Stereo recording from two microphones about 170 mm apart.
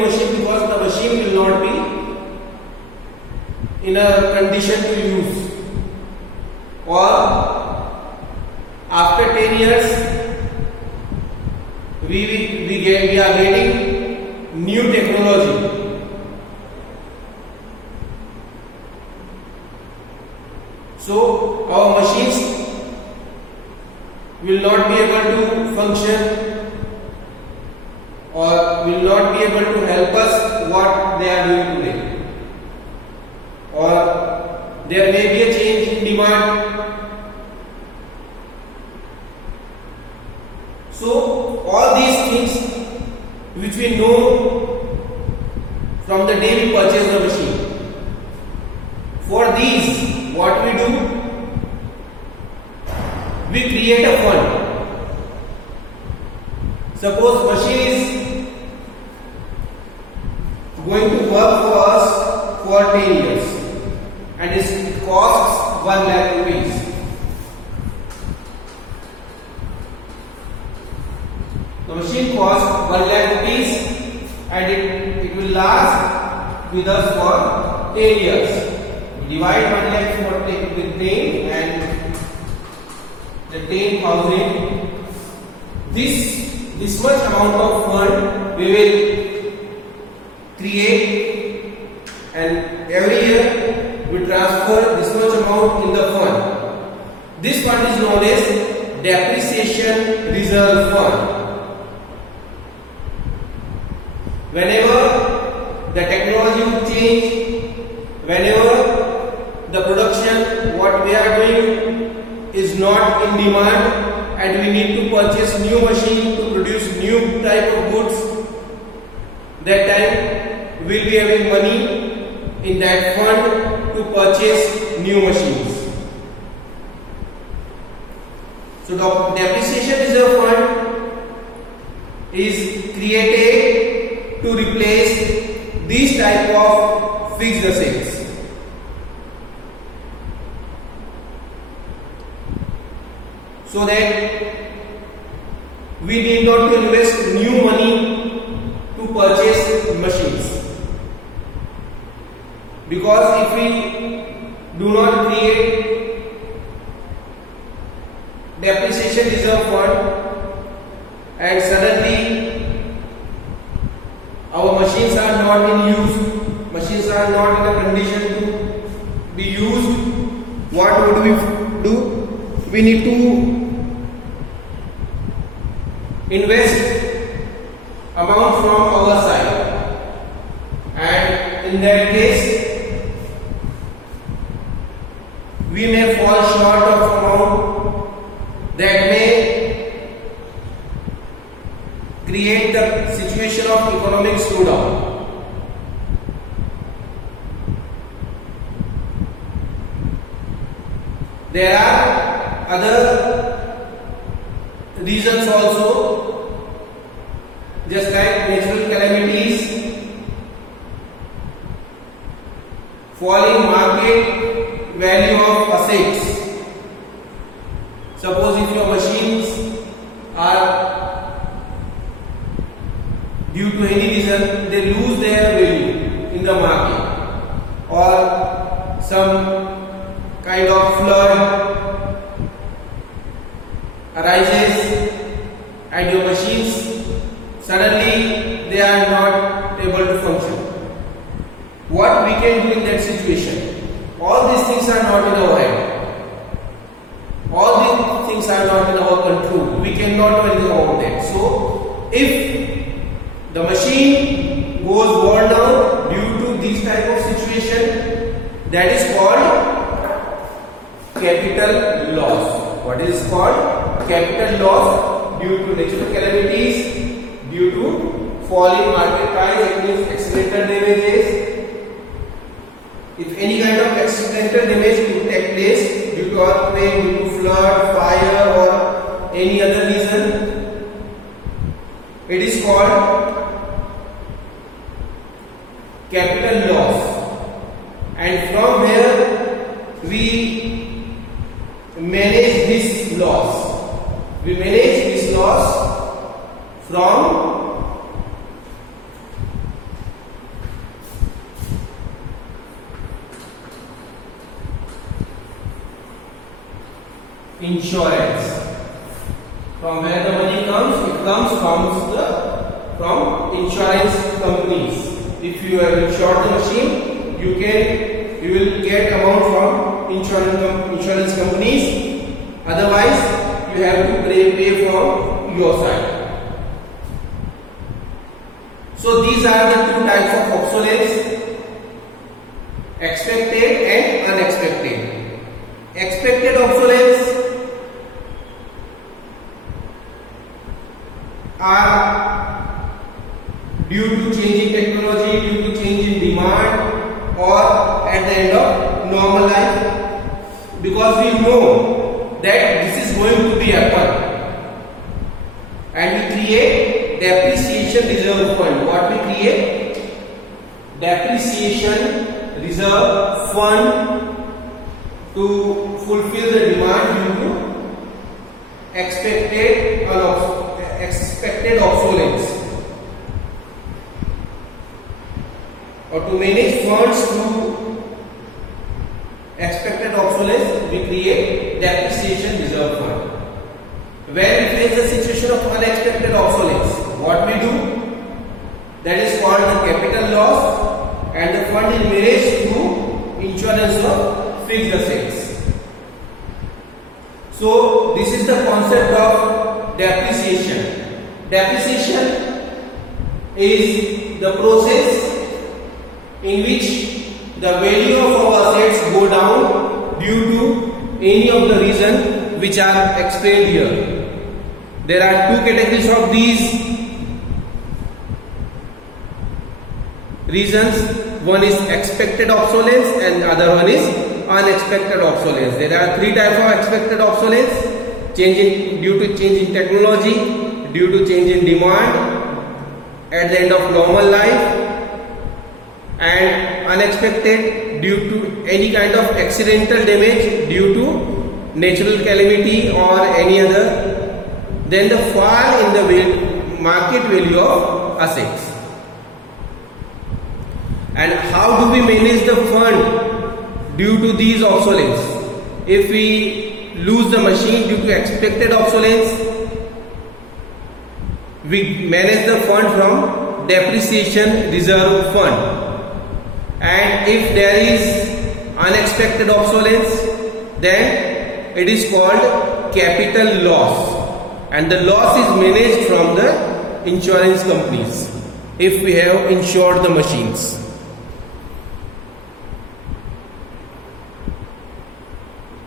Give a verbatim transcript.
worship because the machine will not be in a condition to use, or after ten years we we get we are getting new technology. So our machines will not be able to function or will not be able to help us what they are doing today, or there may be a change in demand. So all these things which we know from the day we purchase the machine, for these what we do, we create a fund. Suppose machine is going to work for us for ten years and it costs one lakh rupees. The machine costs one lakh rupees and it, it will last with us for ten years. We divide one lakh with ten and the ten thousand. This this much amount of fund we will create, and every year we transfer this much amount in the fund. This fund is known as depreciation reserve fund. Whenever the technology will change, whenever the production what we are doing is not in demand and we need to purchase new machine to produce new type of goods, that time we will be having money in that fund to purchase new machines. So the depreciation reserve fund is created to replace these type of fixed assets. So that we need not to invest new money to purchase machines. Because if we do not create depreciation reserve fund and suddenly our machines are not in use, machines are not in a condition to be used, what would we do? We need to invest amount from our side, and in that case we may fall short of amount that may create the situation of economic slowdown. There are other reasons also, just like natural calamities, falling market value of assets. Suppose if your machines are, due to any reason, they lose their value in the market, or some kind of flood arises and your machines suddenly they are not able to function. What we can do in that situation? All these things are not in our hand. All these things are not in our control. We cannot do anything about that. So if the machine goes worn out due to this type of situation, that is called capital loss. What is called capital loss due to natural calamities, due to falling market price, it means accidental damages. If any kind of accidental damage could take place due to earthquake, due to flood, fire or any other reason, it is called capital loss. And from where we manage this loss? We manage this loss from insurance. From where the money comes? It comes from the from insurance companies. If you have insured the machine, you can you will get amount from insurance insurance companies. Otherwise, you have to pay, pay from your side. So these are the two types of obsolescence: expected and unexpected. Expected obsolescence are due to change in technology, due to change in demand, or at the end of normal life, because we know that this is going to be happen, and we create depreciation reserve fund. What we create? Depreciation reserve fund to fulfill the demand due to expected expected obsolescence, or to manage funds to expected obsolescence, we create depreciation reserve fund. When we face the situation of unexpected obsolescence, what we do? That is called the capital loss, and the fund is managed through insurance of fixed assets. So this is the concept of depreciation. Depreciation is the process in which the value of our assets go down due to any of the reasons which are explained here. There are two categories of these reasons. One is expected obsolescence and other one is unexpected obsolescence. There are three types of expected obsolescence: change in, due to change in technology, due to change in demand at the end of normal life, and unexpected due to any kind of accidental damage due to natural calamity or any other. Then the fall in the market value of assets. And how do we manage the fund due to these obsolescence? If we lose the machine due to expected obsolescence, we manage the fund from depreciation reserve fund. And if there is unexpected obsolescence, then it is called capital loss, and the loss is managed from the insurance companies if we have insured the machines.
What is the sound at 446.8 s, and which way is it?
A man's voice, 80° right.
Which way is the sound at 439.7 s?
80° right.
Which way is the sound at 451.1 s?
85° right.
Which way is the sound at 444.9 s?
85° right.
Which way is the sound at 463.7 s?
80° right.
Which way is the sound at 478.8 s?
65° right (ahead or behind).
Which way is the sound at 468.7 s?
80° right.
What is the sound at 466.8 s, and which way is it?
Speech, 85° right.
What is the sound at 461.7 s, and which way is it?
A man's voice, 80° right.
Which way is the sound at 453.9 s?
75° right (ahead or behind).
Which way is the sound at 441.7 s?
80° right.